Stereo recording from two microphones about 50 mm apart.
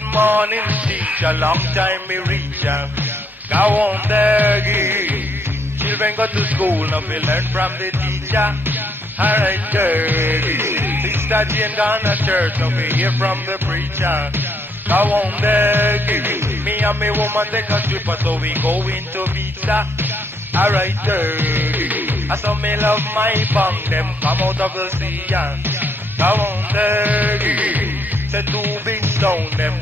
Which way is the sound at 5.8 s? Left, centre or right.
Right.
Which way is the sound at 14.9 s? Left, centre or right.
Right.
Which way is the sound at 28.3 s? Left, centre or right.
Right.